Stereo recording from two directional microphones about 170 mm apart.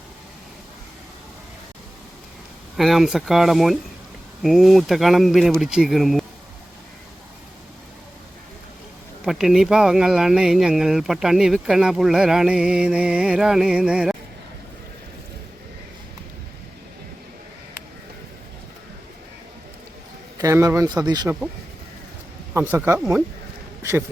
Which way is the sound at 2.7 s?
Centre (ahead or behind).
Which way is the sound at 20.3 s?
20° right (ahead or behind).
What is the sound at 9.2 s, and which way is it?
Speech, centre (ahead or behind).